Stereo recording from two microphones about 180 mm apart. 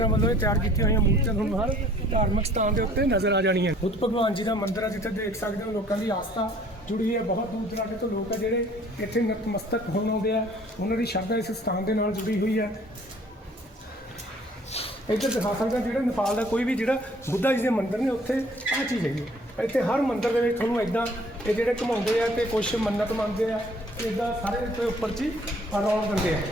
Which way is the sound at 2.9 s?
65° right (ahead or behind).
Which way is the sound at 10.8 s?
60° left (ahead or behind).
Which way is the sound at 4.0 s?
30° left (ahead or behind).